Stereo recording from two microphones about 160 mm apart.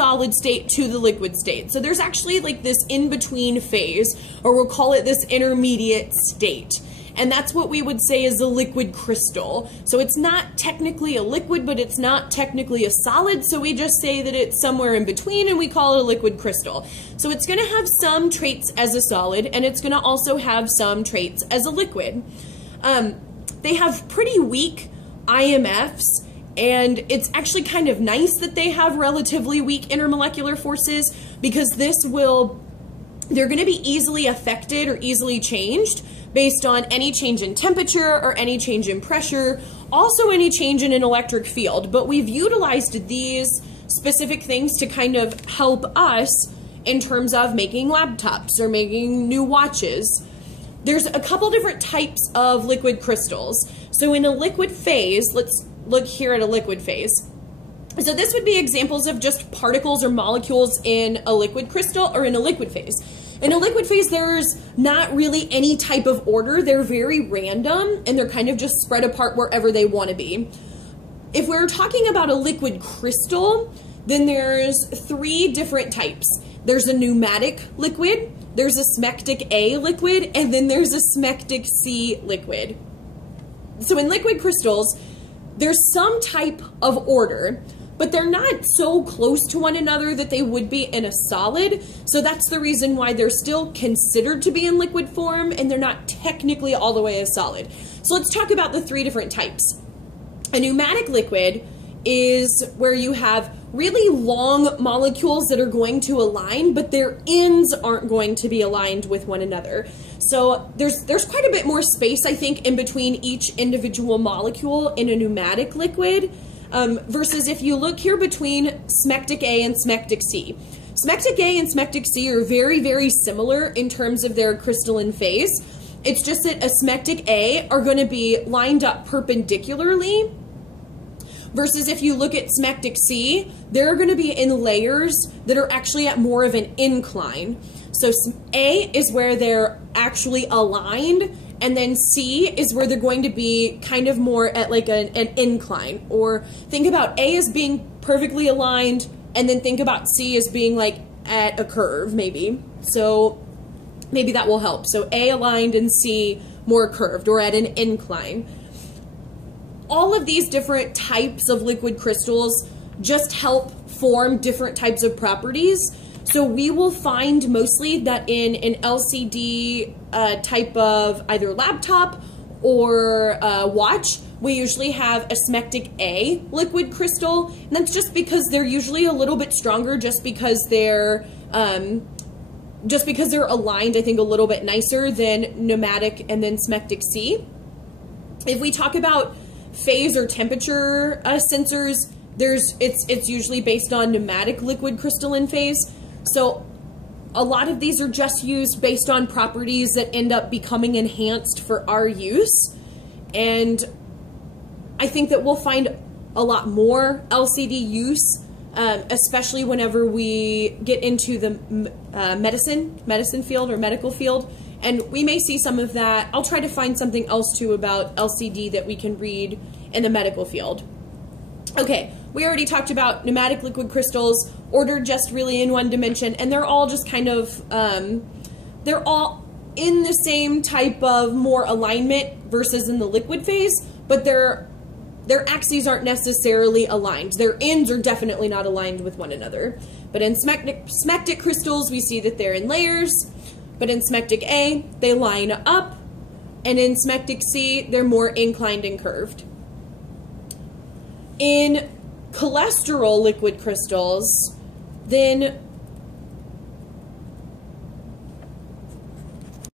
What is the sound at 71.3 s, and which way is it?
A woman's voice, 35° left (ahead or behind).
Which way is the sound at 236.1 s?
40° left (ahead or behind).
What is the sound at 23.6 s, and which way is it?
A woman's voice, 45° left (ahead or behind).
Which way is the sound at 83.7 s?
40° left (ahead or behind).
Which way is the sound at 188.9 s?
40° left (ahead or behind).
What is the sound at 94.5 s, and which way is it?
A woman's voice, 35° left (ahead or behind).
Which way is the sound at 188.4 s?
40° left (ahead or behind).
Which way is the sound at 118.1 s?
40° left (ahead or behind).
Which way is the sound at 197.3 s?
35° left (ahead or behind).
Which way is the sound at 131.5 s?
35° left (ahead or behind).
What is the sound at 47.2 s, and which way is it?
A woman's voice, 40° left (ahead or behind).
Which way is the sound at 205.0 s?
40° left (ahead or behind).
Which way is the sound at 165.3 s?
35° left (ahead or behind).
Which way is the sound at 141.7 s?
35° left (ahead or behind).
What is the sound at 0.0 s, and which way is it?
A woman's voice, 40° left (ahead or behind).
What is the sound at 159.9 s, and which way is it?
A woman's voice, 40° left (ahead or behind).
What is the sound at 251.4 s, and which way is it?
A woman's voice, 40° left (ahead or behind).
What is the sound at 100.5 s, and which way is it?
A woman's voice, 40° left (ahead or behind).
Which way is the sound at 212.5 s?
35° left (ahead or behind).